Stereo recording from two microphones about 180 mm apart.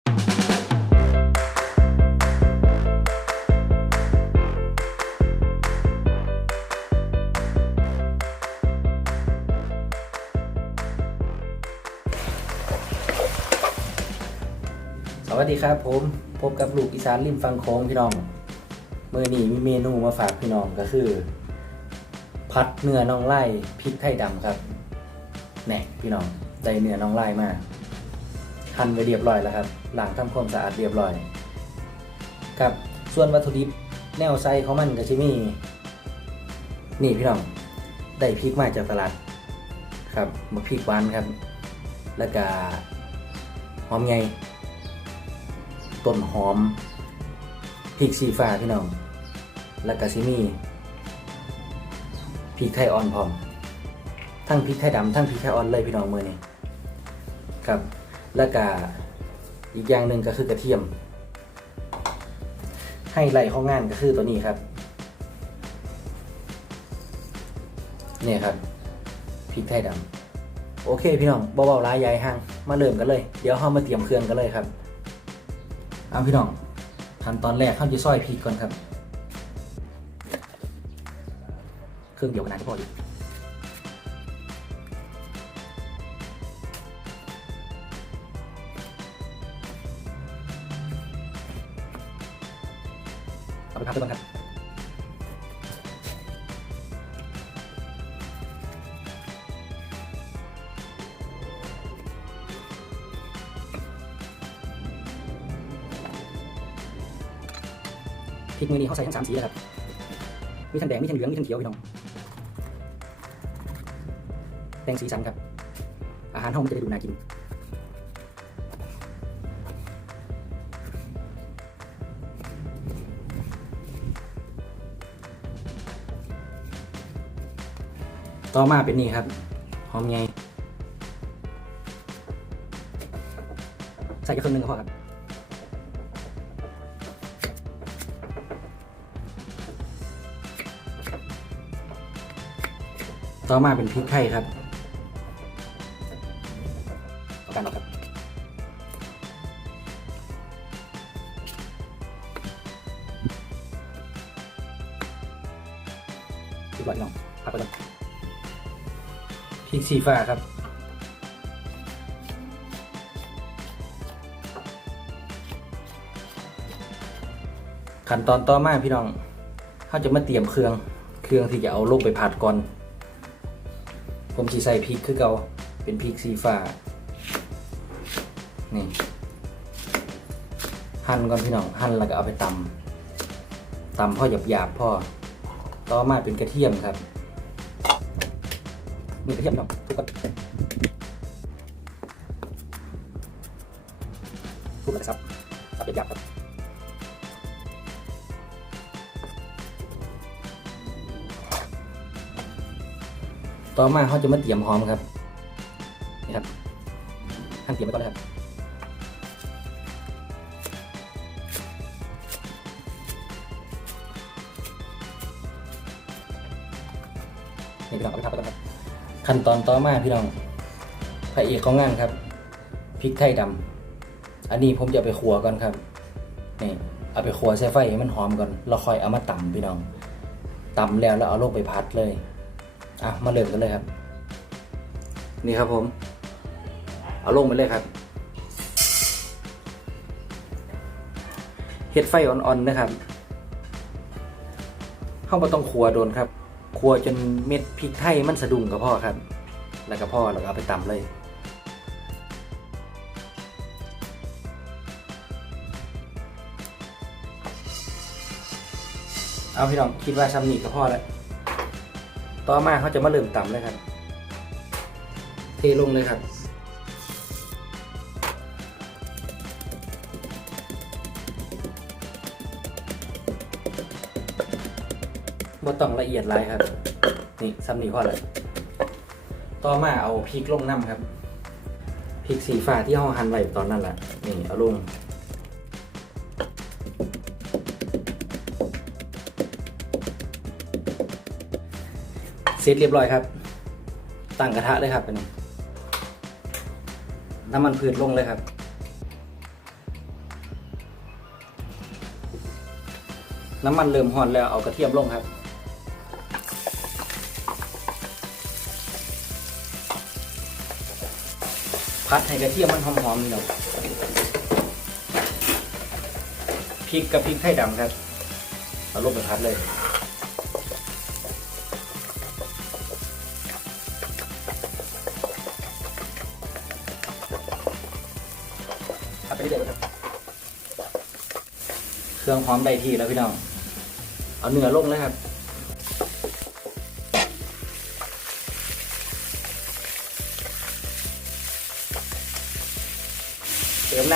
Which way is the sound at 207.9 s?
25° left (ahead or behind).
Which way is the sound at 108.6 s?
20° left (ahead or behind).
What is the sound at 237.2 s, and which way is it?
Speech, 15° left (ahead or behind).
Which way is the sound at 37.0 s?
15° right (ahead or behind).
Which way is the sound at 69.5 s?
20° right (ahead or behind).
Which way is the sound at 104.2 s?
Centre (ahead or behind).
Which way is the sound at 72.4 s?
Centre (ahead or behind).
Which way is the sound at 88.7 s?
Centre (ahead or behind).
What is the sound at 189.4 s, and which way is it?
Speech, 20° left (ahead or behind).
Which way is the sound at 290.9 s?
Centre (ahead or behind).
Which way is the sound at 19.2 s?
Centre (ahead or behind).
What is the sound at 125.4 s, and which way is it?
Music, centre (ahead or behind).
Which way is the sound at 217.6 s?
Centre (ahead or behind).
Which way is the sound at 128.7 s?
15° left (ahead or behind).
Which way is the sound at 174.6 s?
25° left (ahead or behind).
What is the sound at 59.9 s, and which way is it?
Speech, 20° right (ahead or behind).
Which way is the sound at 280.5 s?
Centre (ahead or behind).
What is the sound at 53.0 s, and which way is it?
Speech, centre (ahead or behind).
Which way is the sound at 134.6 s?
15° left (ahead or behind).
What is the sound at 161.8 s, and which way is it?
Music, centre (ahead or behind).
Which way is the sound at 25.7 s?
20° right (ahead or behind).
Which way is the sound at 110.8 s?
15° left (ahead or behind).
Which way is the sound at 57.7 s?
10° right (ahead or behind).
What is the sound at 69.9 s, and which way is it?
Speech, centre (ahead or behind).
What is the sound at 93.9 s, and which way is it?
Music, centre (ahead or behind).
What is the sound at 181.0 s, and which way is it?
Speech, 20° left (ahead or behind).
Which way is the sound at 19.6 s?
20° right (ahead or behind).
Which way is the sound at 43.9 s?
15° right (ahead or behind).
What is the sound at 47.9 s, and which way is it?
Speech, 15° right (ahead or behind).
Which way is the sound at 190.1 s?
Centre (ahead or behind).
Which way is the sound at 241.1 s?
Centre (ahead or behind).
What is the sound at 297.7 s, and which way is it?
Speech, centre (ahead or behind).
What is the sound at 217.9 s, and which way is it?
Music, 20° left (ahead or behind).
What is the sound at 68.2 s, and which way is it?
Speech, 20° right (ahead or behind).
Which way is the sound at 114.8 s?
20° left (ahead or behind).